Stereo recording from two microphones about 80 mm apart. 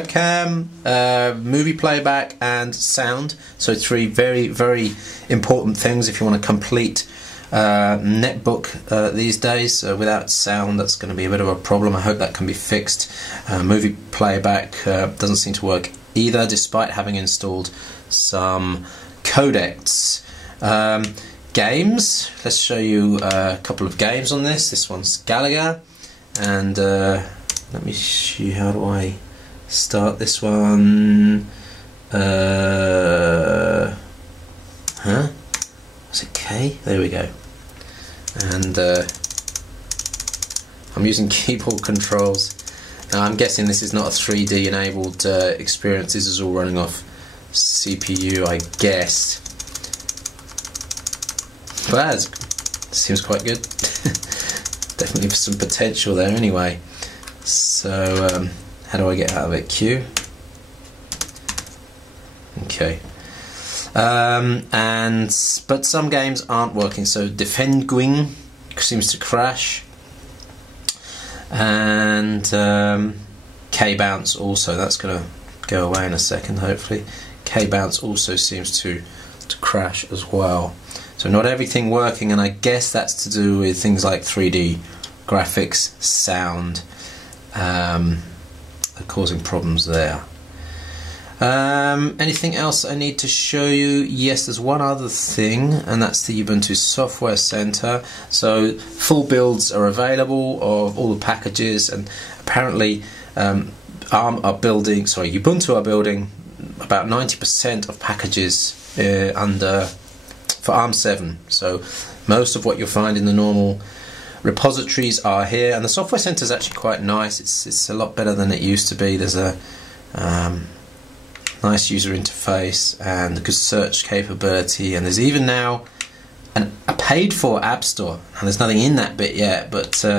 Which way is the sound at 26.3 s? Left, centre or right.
Centre.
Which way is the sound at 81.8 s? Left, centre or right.
Centre.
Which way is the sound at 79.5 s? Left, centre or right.
Right.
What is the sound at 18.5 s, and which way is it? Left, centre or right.
Speech, right.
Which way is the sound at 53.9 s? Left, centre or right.
Centre.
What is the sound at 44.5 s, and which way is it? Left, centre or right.
Speech, right.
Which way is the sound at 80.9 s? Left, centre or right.
Right.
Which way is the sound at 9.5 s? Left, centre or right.
Centre.